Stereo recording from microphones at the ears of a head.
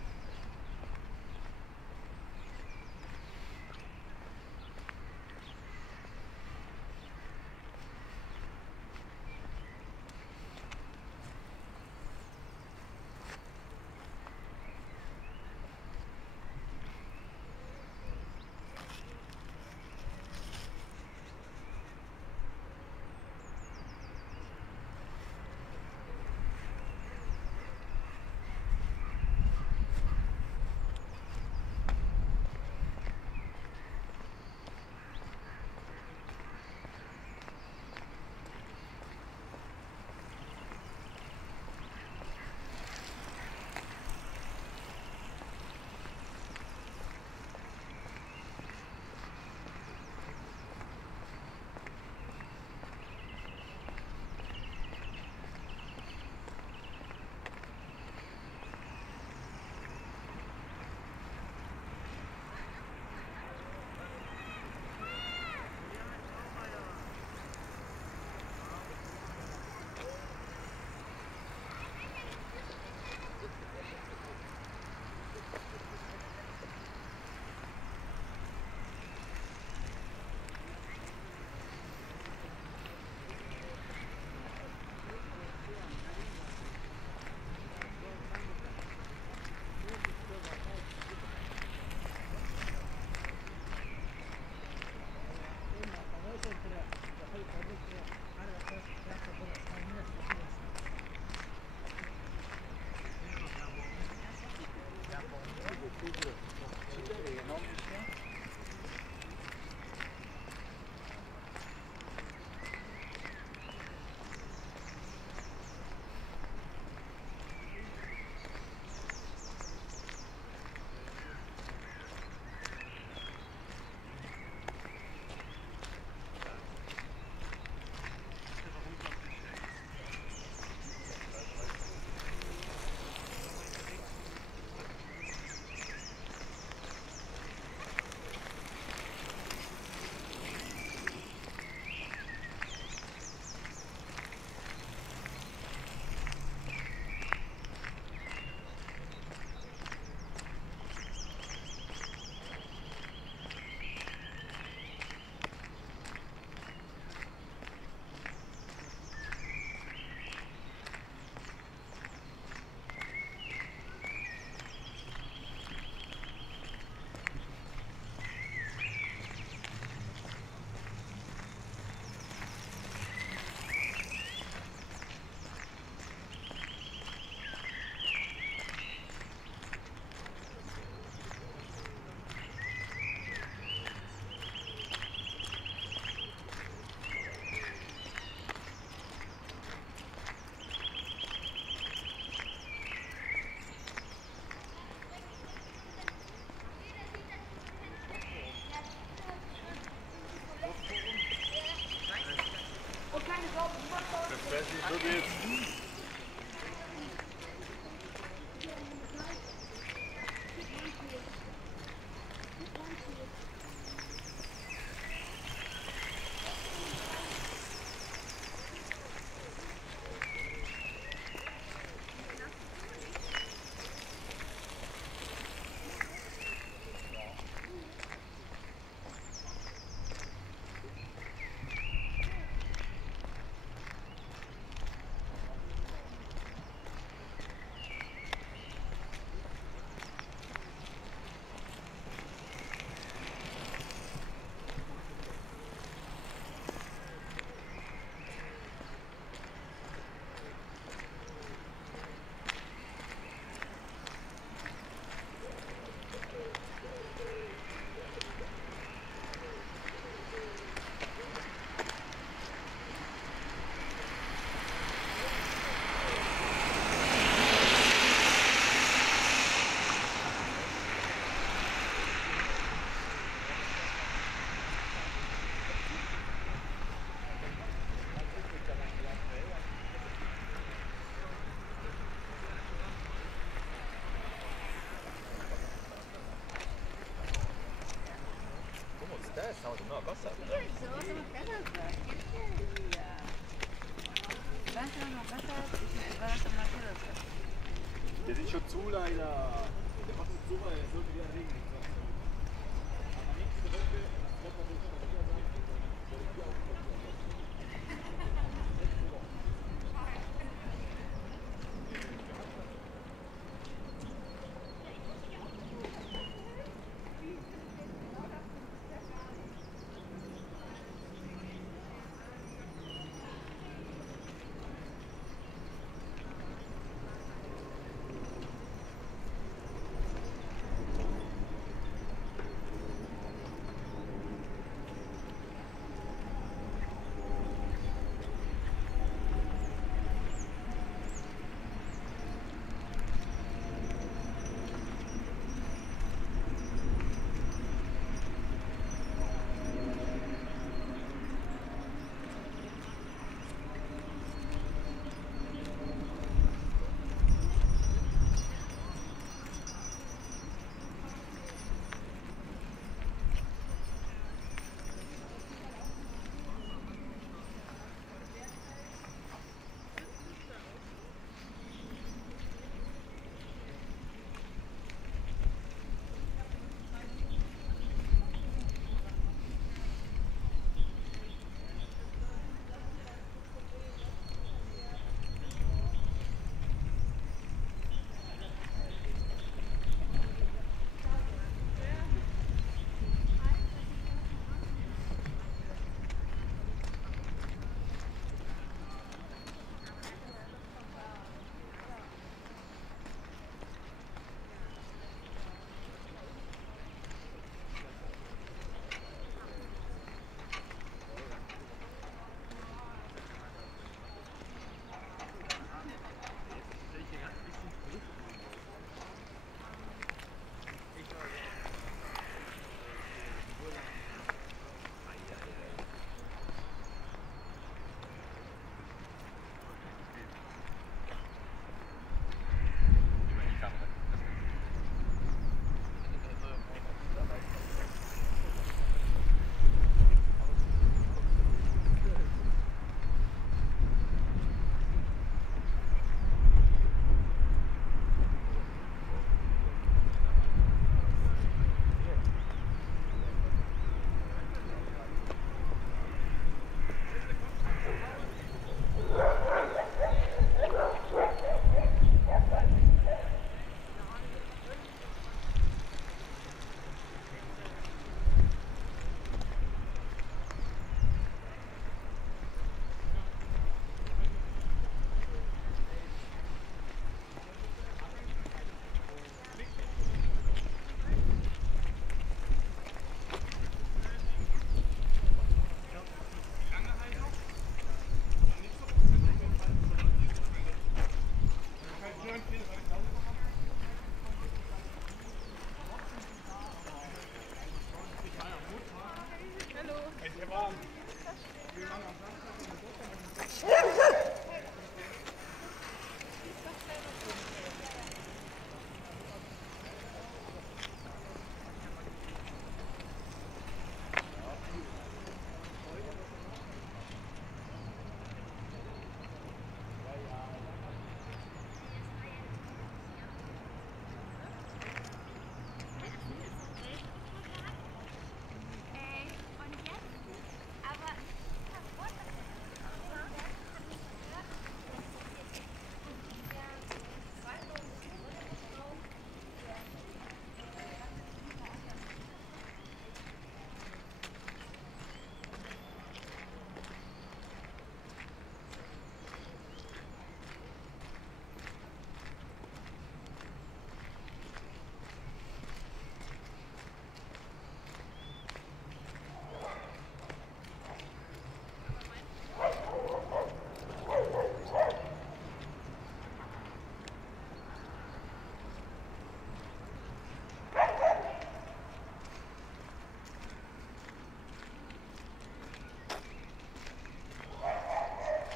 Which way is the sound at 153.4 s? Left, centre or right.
Centre.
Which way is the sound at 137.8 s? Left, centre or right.
Centre.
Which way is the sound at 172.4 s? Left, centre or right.
Centre.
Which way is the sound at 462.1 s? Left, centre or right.
Left.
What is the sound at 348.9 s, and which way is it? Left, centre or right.
Whale vocalization, centre.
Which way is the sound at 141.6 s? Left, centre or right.
Centre.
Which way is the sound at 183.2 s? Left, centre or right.
Centre.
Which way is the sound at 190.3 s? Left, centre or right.
Centre.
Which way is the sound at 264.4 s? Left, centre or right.
Centre.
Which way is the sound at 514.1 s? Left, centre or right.
Centre.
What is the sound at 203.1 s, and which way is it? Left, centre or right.
Fire, centre.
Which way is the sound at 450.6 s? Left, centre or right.
Left.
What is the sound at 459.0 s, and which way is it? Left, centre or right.
Bow-wow, centre.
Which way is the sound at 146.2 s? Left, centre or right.
Centre.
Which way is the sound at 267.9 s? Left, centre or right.
Centre.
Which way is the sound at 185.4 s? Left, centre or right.
Centre.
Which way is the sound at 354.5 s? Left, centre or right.
Centre.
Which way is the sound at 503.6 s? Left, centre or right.
Left.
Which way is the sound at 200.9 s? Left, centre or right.
Centre.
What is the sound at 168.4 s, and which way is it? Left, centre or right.
Bird vocalization, centre.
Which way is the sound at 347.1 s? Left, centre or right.
Centre.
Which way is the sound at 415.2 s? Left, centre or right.
Centre.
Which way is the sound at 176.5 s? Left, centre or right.
Centre.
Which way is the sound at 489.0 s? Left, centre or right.
Left.